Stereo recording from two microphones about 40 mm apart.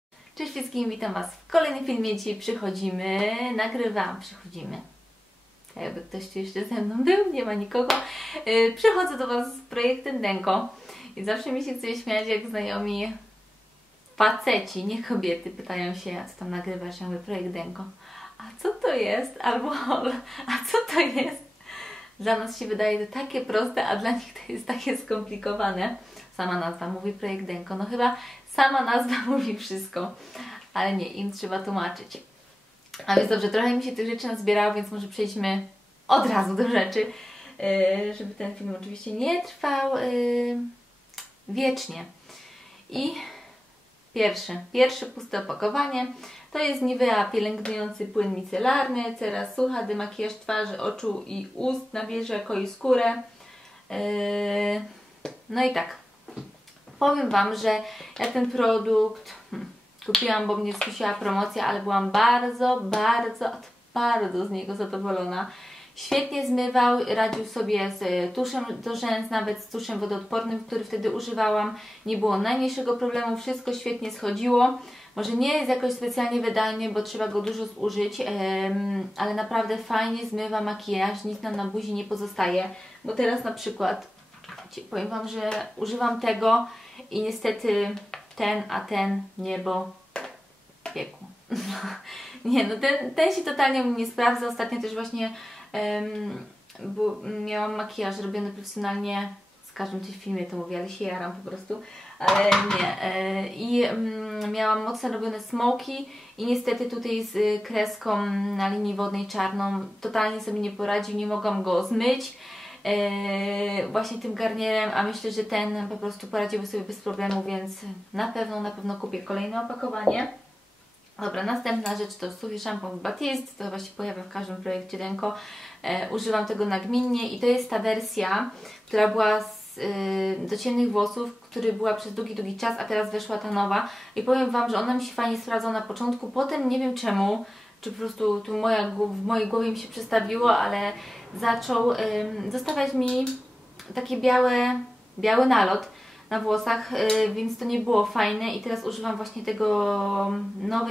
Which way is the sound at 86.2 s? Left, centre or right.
Centre.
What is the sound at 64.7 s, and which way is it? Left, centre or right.
A woman's voice, centre.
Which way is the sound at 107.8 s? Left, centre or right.
Centre.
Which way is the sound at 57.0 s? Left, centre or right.
Centre.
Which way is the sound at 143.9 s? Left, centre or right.
Centre.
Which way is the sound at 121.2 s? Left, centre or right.
Centre.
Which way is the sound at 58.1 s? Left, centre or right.
Centre.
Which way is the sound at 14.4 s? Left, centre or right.
Centre.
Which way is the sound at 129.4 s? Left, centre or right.
Centre.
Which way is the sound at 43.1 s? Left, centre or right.
Centre.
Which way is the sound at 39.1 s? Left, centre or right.
Centre.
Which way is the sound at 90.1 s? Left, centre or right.
Left.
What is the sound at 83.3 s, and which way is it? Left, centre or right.
A woman's voice, centre.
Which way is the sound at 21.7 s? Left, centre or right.
Centre.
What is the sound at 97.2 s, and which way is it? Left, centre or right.
Speech, centre.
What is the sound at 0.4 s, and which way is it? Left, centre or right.
Speech, centre.